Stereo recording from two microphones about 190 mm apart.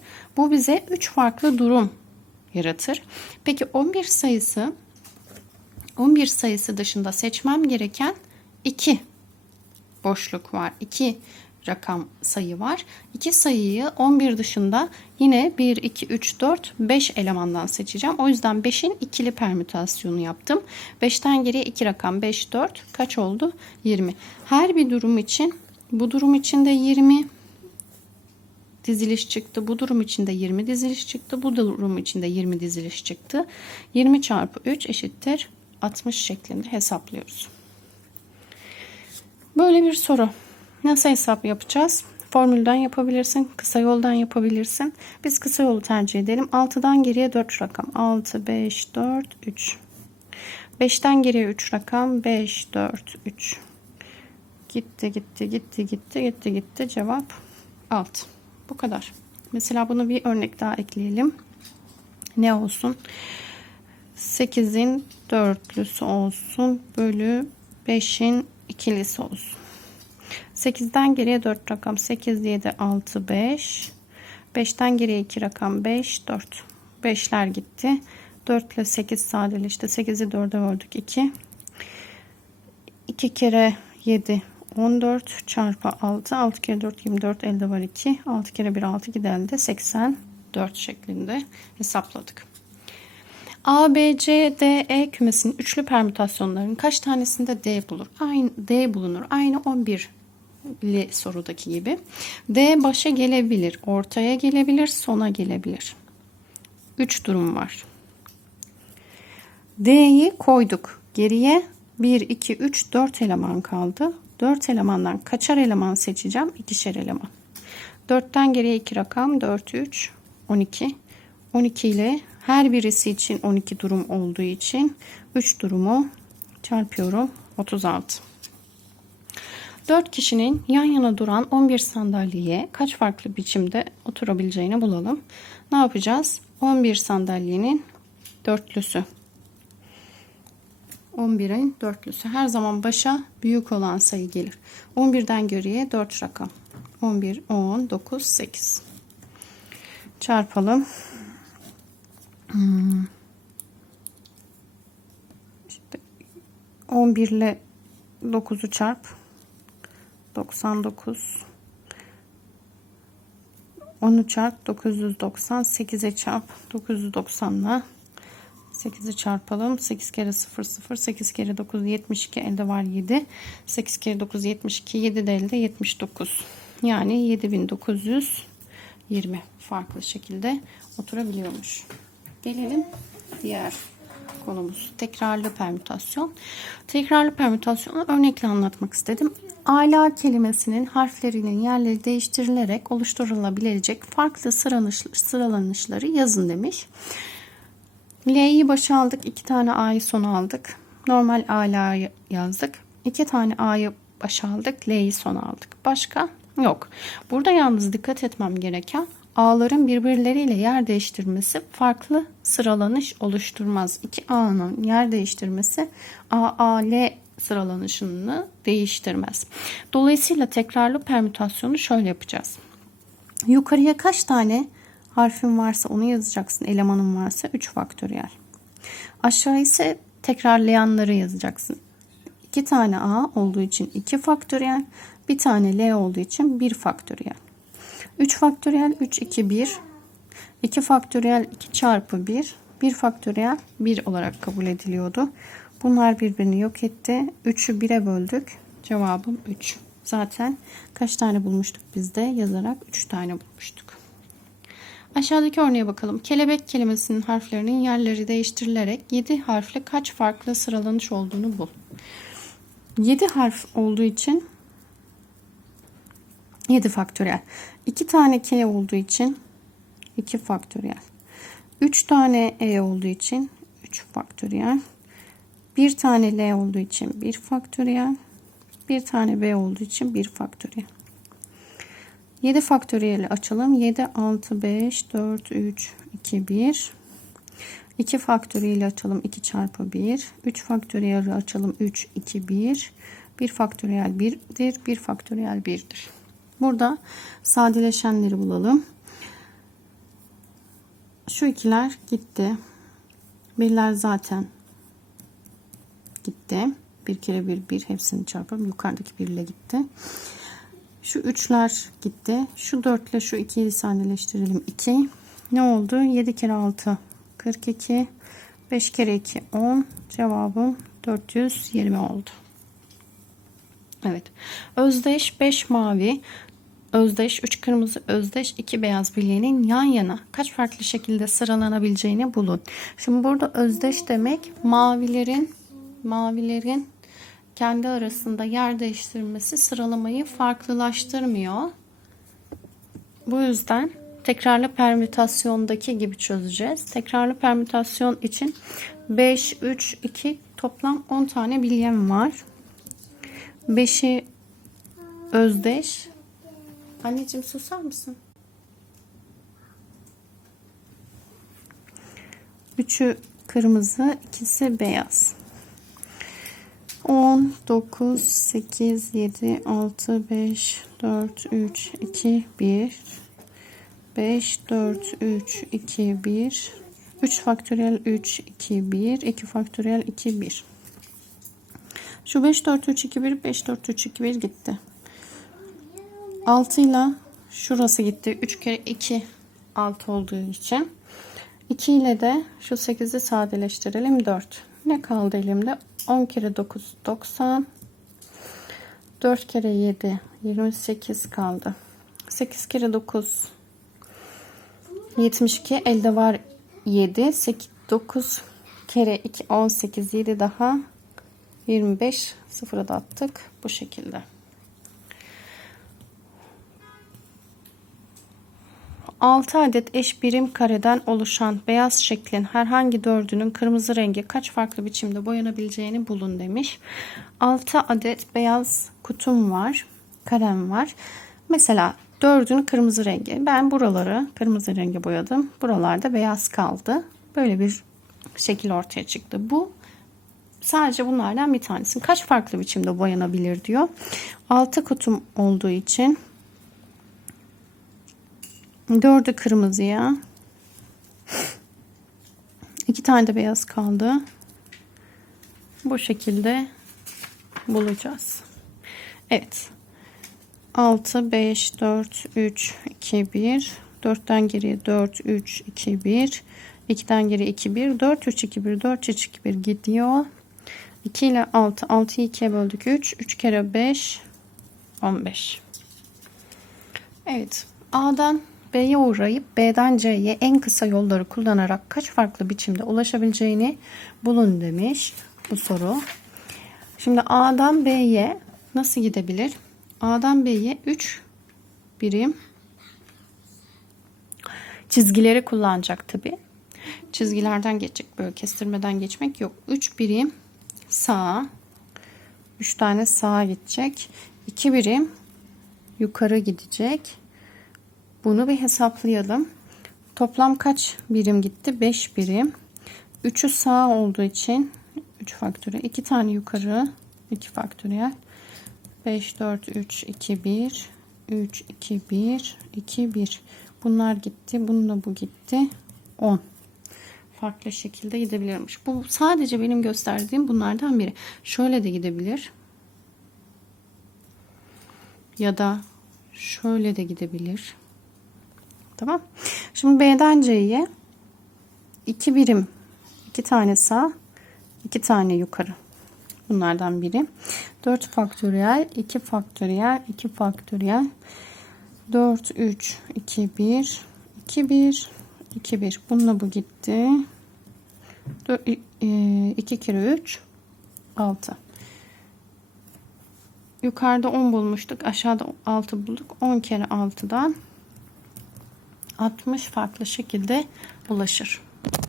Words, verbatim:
Bu bize üç farklı durum yaratır. Peki on bir sayısı on bir sayısı dışında seçmem gereken iki boşluk var. iki rakam sayı var. iki sayıyı on bir dışında yine bir, iki, üç, dört, beş elemandan seçeceğim. O yüzden beşin ikili permütasyonu yaptım. beşten geriye iki rakam beş, dört kaç oldu? yirmi. Her bir durum için, bu durum için de yirmi diziliş çıktı. Bu durum için de yirmi diziliş çıktı. Bu durum için de yirmi diziliş çıktı. yirmi çarpı üç eşittir altmış şeklinde hesaplıyoruz. Böyle bir soru. Nasıl hesap yapacağız? Formülden yapabilirsin. Kısa yoldan yapabilirsin. Biz kısa yolu tercih edelim. altıdan geriye dört rakam. altı, beş, dört, üç. beşten geriye üç rakam. beş, dört, üç. Gitti, gitti, gitti, gitti, gitti, gitti. Cevap altı. Bu kadar. Mesela bunu bir örnek daha ekleyelim. Ne olsun? sekizin dörtlüsü olsun. Bölü beşin ikilisi olsun. sekizden geriye dört rakam. sekiz, yedi, altı, beş. beşten geriye iki rakam. beş, dört. beşler gitti. dört ile sekiz sadeleşti. sekizi dörde böldük. iki. iki kere yedi. on dört çarpı altı. altı kere dört yirmi dört. Elde var iki. altı kere bir altı giderdi. seksen dört şeklinde hesapladık. A, B, C, D, E kümesinin üçlü permütasyonlarının kaç tanesinde D bulur? Aynı D bulunur. Aynı on birli sorudaki gibi. D başa gelebilir, ortaya gelebilir, sona gelebilir. üç durum var. D'yi koyduk. Geriye bir, iki, üç, dört eleman kaldı. dört elemandan kaçar eleman seçeceğim? ikişer eleman. dörtten geriye iki rakam. dört, üç, on iki. on iki ile her birisi için on iki durum olduğu için üç durumu çarpıyorum. otuz altı. dört kişinin yan yana duran on bir sandalyeye kaç farklı biçimde oturabileceğini bulalım. Ne yapacağız? on bir sandalyenin dörtlüsü. on birin dörtlüsü. Her zaman başa büyük olan sayı gelir. on birden geriye dört rakam. on bir, on, dokuz, sekiz. Çarpalım. Hmm. İşte on bir ile dokuzu çarp. doksan dokuz. onu çarp. dokuz yüz doksan. sekize çarp. dokuz yüz doksan ile sekizi çarpalım. sekiz kere sıfır, sıfır. sekiz kere dokuz, yetmiş iki. Elde var yedi. sekiz kere dokuz, yetmiş iki. yedi de elde yetmiş dokuz. Yani yedi bin dokuz yüz yirmi farklı şekilde oturabiliyormuş. Gelelim diğer konumuz. Tekrarlı permütasyon. Tekrarlı permütasyonu örnekle anlatmak istedim. Ala kelimesinin harflerinin yerleri değiştirilerek oluşturulabilecek farklı sıralanış, sıralanışları yazın demiş. L'yi başa aldık. iki tane A'yı sona aldık. Normal Ala'yı yazdık. iki tane A'yı başa aldık. L'yi sona aldık. Başka yok. Burada yalnız dikkat etmem gereken A'ların birbirleriyle yer değiştirmesi farklı sıralanış oluşturmaz. iki A'nın yer değiştirmesi A, A, L sıralanışını değiştirmez. Dolayısıyla tekrarlı permütasyonu şöyle yapacağız. Yukarıya kaç tane harfin varsa onu yazacaksın. Elemanın varsa üç faktöriyel. Aşağı ise tekrarlayanları yazacaksın. iki tane A olduğu için iki faktöriyel. Bir tane L olduğu için bir faktöriyel. üç faktöriyel üç, iki, bir. iki faktöriyel iki çarpı bir. bir faktöriyel bir olarak kabul ediliyordu. Bunlar birbirini yok etti. üçü bire böldük. Cevabım üç. Zaten kaç tane bulmuştuk biz de yazarak üç tane bulmuştuk. Aşağıdaki örneğe bakalım. Kelebek kelimesinin harflerinin yerleri değiştirilerek yedi harfli kaç farklı sıralanış olduğunu bul. yedi harf olduğu için yedi faktöriyel. iki tane K olduğu için iki faktöriyel. üç tane E olduğu için üç faktöriyel. bir tane L olduğu için bir faktöriyel. bir tane B olduğu için bir faktöriyel. yedi faktöriyeli açalım. yedi, altı, beş, dört, üç, iki, bir. iki faktöriyeli açalım. iki çarpı bir. üç faktöriyeli açalım. üç, iki, bir. bir faktöriyel birdir. bir faktöriyel birdir. Burada sadeleşenleri bulalım. Şu ikiler gitti. Birler zaten gitti. Bir kere bir bir hepsini çarpalım. Yukarıdaki bir ile gitti. Şu üçler gitti. Şu dört ile şu ikiyi sadeleştirelim. iki. Ne oldu? yedi kere altı kırk iki. beş kere iki on. Cevabım dört yüz yirmi oldu. Evet. Özdeş beş mavi, özdeş üç kırmızı, özdeş iki beyaz bileğinin yan yana kaç farklı şekilde sıralanabileceğini bulun. Şimdi burada özdeş demek mavilerin mavilerin kendi arasında yer değiştirmesi sıralamayı farklılaştırmıyor. Bu yüzden tekrarlı permütasyondaki gibi çözeceğiz. Tekrarlı permütasyon için beş, üç, iki toplam on tane bilyem var. beşi özdeş. Anneciğim susar mısın? üçü kırmızı, ikisi beyaz. on, dokuz, sekiz, yedi, altı, beş, dört, üç, iki, bir. beş, dört, üç, iki, bir. üç faktöriyel üç, iki, bir. iki faktöriyel iki, bir. Şu beş, dört, üç, iki, bir. beş, dört, üç, iki, bir gitti. altı ile şurası gitti. üç kere iki altı olduğu için. iki ile de şu sekizi sadeleştirelim. dört. Ne kaldı elimde? on kere dokuz doksan. dört kere yedi yirmi sekiz kaldı. sekiz kere dokuz yetmiş iki. Elde var yedi. sekiz, dokuz kere iki on sekiz. yedi daha yirmi beş. Sıfıra da attık. Bu şekilde. altı adet eş birim kareden oluşan beyaz şeklin herhangi dördünün kırmızı rengi kaç farklı biçimde boyanabileceğini bulun demiş. altı adet beyaz kutum var. Karem var. Mesela dördün kırmızı rengi. Ben buraları kırmızı rengi boyadım. Buralarda beyaz kaldı. Böyle bir şekil ortaya çıktı. Bu sadece bunlardan bir tanesi. Kaç farklı biçimde boyanabilir diyor. altı kutum olduğu için dördü kırmızıya, iki tane de beyaz kaldı. Bu şekilde bulacağız. Evet. altı, beş, dört, üç, iki, bir. dörtten geriye dört, üç, iki, bir. ikiden geri iki, bir. dört, üç, iki, bir. dört, üç, iki, bir gidiyor. iki ile altı. altıyı ikiye böldük. üç. üç kere beş. on beş. Evet. A'dan B'ye uğrayıp B'den C'ye en kısa yolları kullanarak kaç farklı biçimde ulaşabileceğini bulun demiş bu soru. Şimdi A'dan B'ye nasıl gidebilir? A'dan B'ye üç birim çizgileri kullanacak tabi. Çizgilerden geçecek, böyle kestirmeden geçmek yok. üç birim sağa, üç tane sağa gidecek. iki birim yukarı gidecek. Bunu bir hesaplayalım. Toplam kaç birim gitti? beş birim. üçü sağ olduğu için üç faktöriyel. iki tane yukarı. iki faktöriyel. beş, dört, üç, iki, bir. üç, iki, bir. iki, bir. Bunlar gitti. Bununla bu gitti. on. Farklı şekilde gidebilirmiş. Bu sadece benim gösterdiğim bunlardan biri. Şöyle de gidebilir. Ya da şöyle de gidebilir. Tamam. Şimdi B'den C'ye iki birim, iki tane sağ, iki tane yukarı. Bunlardan biri. dört faktöriyel, iki faktöriyel, iki faktöriyel. dört, üç, iki, bir, iki, bir, iki, bir. Bununla bu gitti. iki kere üç, altı. Yukarıda on bulmuştuk. Aşağıda altı bulduk. on kere altıdan altmış farklı şekilde ulaşır.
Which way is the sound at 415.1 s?
Centre (ahead or behind).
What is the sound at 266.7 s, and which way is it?
Speech, 10° right (ahead or behind).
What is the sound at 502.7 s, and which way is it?
Speech, 15° right (ahead or behind).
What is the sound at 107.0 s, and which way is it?
Speech, 5° left (ahead or behind).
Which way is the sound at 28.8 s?
Centre (ahead or behind).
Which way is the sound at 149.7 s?
Centre (ahead or behind).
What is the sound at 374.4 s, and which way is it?
Speech, 15° right (ahead or behind).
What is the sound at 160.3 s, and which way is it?
A woman's voice, 10° right (ahead or behind).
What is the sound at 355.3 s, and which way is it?
Speech, 5° right (ahead or behind).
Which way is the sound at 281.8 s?
5° right (ahead or behind).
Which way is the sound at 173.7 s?
5° left (ahead or behind).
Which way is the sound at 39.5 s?
Centre (ahead or behind).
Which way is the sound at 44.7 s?
10° right (ahead or behind).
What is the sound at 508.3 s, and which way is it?
Speech, 20° right (ahead or behind).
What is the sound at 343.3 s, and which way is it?
A woman's voice, 5° left (ahead or behind).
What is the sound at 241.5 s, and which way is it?
A woman's voice, 35° right (ahead or behind).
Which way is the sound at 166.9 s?
15° right (ahead or behind).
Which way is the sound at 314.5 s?
15° right (ahead or behind).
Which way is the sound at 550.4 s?
25° right (ahead or behind).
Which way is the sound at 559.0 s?
15° right (ahead or behind).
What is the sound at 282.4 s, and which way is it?
Speech, 10° right (ahead or behind).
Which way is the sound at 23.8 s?
5° left (ahead or behind).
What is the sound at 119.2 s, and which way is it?
A woman's voice, centre (ahead or behind).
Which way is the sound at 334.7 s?
Centre (ahead or behind).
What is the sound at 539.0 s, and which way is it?
A woman's voice, 10° right (ahead or behind).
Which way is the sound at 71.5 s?
Centre (ahead or behind).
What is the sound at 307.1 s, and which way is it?
Speech, 35° right (ahead or behind).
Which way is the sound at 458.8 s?
5° left (ahead or behind).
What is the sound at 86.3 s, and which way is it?
A woman's voice, 10° right (ahead or behind).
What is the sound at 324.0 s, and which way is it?
Speech, centre (ahead or behind).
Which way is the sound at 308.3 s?
15° right (ahead or behind).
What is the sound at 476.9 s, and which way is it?
A woman's voice, 10° left (ahead or behind).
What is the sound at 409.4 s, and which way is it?
Speech, 15° right (ahead or behind).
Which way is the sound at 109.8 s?
10° right (ahead or behind).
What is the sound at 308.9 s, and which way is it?
Speech, 30° right (ahead or behind).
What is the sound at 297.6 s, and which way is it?
Speech, 35° right (ahead or behind).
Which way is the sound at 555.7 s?
20° right (ahead or behind).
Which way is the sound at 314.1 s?
35° right (ahead or behind).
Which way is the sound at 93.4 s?
5° left (ahead or behind).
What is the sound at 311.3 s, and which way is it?
Speech, 35° right (ahead or behind).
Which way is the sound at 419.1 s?
5° right (ahead or behind).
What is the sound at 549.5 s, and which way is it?
Speech, 15° right (ahead or behind).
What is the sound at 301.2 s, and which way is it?
Speech, 35° right (ahead or behind).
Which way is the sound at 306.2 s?
35° right (ahead or behind).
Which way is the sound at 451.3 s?
10° right (ahead or behind).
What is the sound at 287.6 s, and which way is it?
Speech, 10° right (ahead or behind).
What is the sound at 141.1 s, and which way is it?
Speech, 10° right (ahead or behind).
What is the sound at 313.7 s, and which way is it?
Speech, 15° right (ahead or behind).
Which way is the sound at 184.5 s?
15° right (ahead or behind).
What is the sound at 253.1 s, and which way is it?
A woman's voice, centre (ahead or behind).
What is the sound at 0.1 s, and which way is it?
Speech, 5° right (ahead or behind).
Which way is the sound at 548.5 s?
25° right (ahead or behind).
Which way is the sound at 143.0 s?
15° left (ahead or behind).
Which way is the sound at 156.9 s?
10° right (ahead or behind).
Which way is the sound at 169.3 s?
15° right (ahead or behind).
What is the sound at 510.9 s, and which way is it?
Speech, 20° right (ahead or behind).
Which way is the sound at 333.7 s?
15° right (ahead or behind).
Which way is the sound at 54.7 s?
10° right (ahead or behind).